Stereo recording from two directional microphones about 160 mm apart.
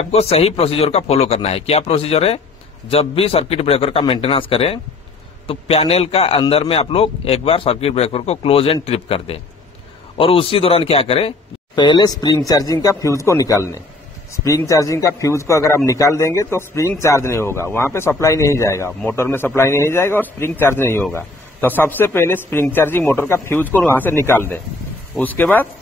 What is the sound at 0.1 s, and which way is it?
Speech, 40° left (ahead or behind).